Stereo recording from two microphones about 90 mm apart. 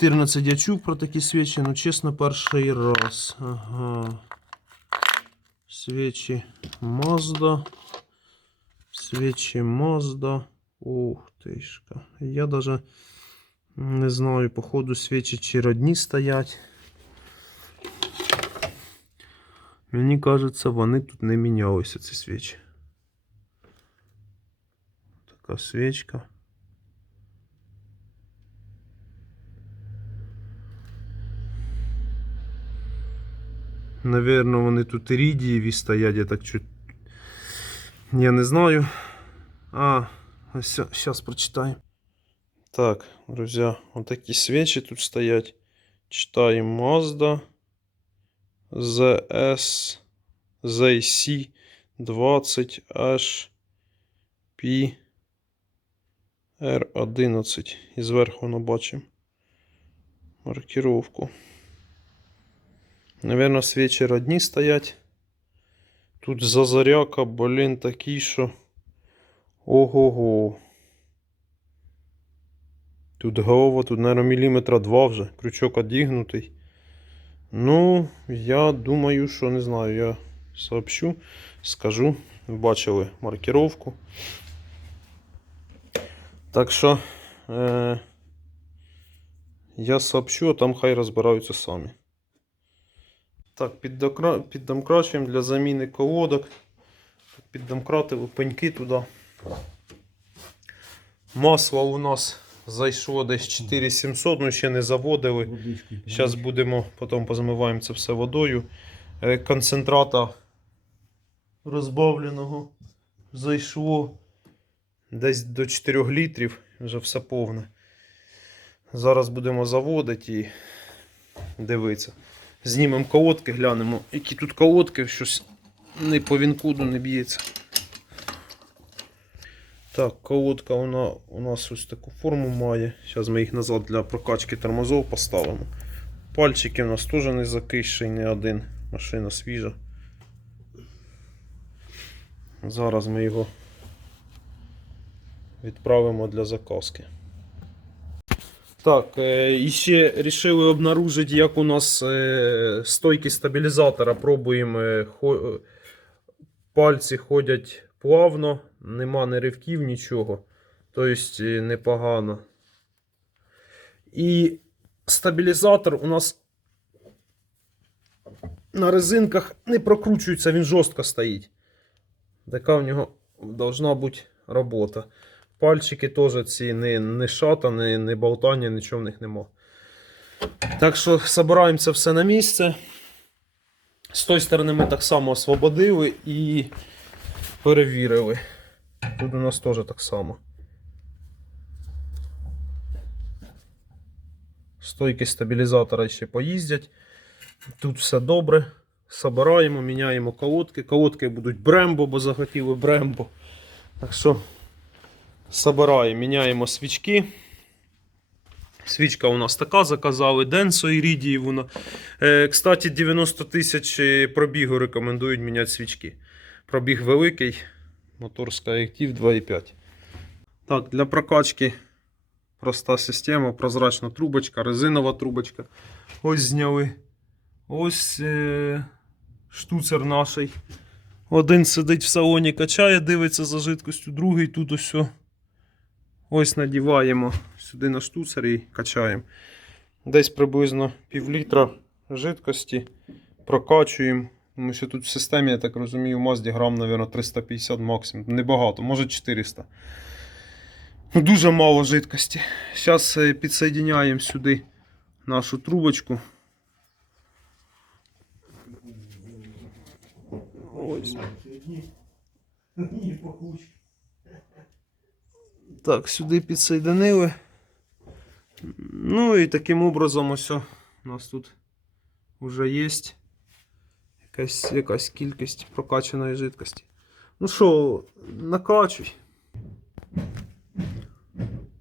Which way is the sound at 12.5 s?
45° left (ahead or behind).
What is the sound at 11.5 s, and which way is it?
Speech, 35° left (ahead or behind).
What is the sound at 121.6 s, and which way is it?
Speech, 35° right (ahead or behind).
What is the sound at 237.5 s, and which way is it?
Speech, 30° right (ahead or behind).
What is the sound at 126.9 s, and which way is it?
Speech, 40° right (ahead or behind).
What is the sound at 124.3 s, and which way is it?
Speech, 35° right (ahead or behind).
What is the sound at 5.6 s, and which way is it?
Speech, 60° left (ahead or behind).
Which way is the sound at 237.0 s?
10° right (ahead or behind).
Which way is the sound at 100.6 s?
30° right (ahead or behind).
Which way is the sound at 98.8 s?
35° right (ahead or behind).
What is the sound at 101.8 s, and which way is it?
Speech, 50° right (ahead or behind).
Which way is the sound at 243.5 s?
20° right (ahead or behind).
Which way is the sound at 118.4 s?
30° right (ahead or behind).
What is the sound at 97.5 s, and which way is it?
Speech, 10° right (ahead or behind).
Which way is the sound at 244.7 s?
50° right (ahead or behind).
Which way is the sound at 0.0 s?
55° left (ahead or behind).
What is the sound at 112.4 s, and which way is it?
Speech, 5° right (ahead or behind).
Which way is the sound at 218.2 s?
60° right (ahead or behind).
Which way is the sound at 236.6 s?
20° left (ahead or behind).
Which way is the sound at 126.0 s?
60° right (ahead or behind).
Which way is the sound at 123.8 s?
60° right (ahead or behind).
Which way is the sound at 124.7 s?
70° right (ahead or behind).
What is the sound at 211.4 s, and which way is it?
Speech, centre (ahead or behind).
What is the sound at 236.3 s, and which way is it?
Speech, 10° left (ahead or behind).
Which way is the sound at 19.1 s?
25° left (ahead or behind).